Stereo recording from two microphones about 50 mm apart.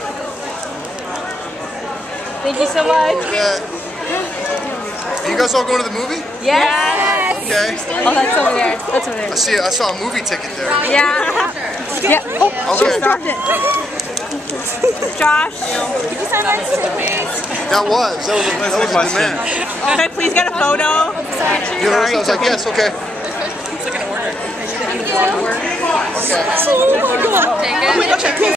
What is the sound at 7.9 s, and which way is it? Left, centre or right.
Speech, left.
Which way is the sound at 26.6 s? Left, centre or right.
Right.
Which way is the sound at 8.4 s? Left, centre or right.
Centre.